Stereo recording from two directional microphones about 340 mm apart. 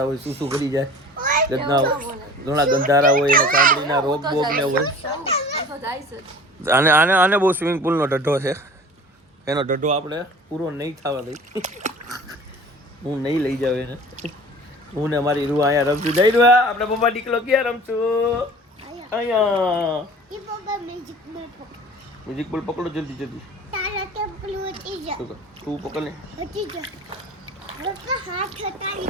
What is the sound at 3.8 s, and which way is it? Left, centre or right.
Speech, centre.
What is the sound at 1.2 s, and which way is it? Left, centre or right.
Children playing, right.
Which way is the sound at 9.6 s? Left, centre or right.
Right.